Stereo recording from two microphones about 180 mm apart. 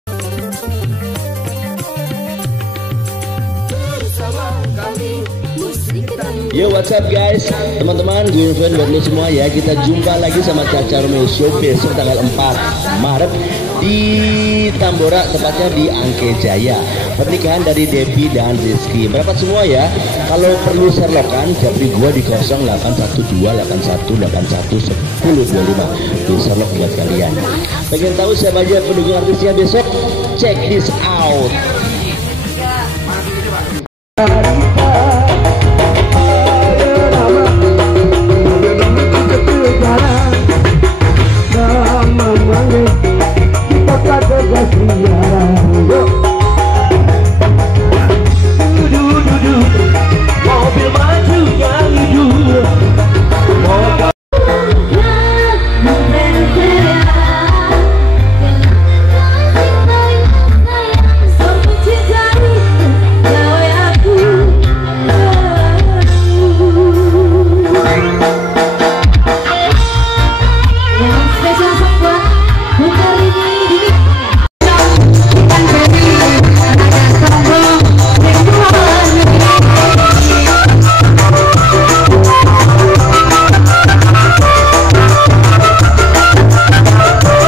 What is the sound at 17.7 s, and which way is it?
Music, 85° right.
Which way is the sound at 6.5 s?
80° right.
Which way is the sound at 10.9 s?
75° right (ahead or behind).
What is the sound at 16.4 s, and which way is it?
Speech, 90° right.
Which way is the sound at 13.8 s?
75° right (ahead or behind).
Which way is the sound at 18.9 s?
75° right (ahead or behind).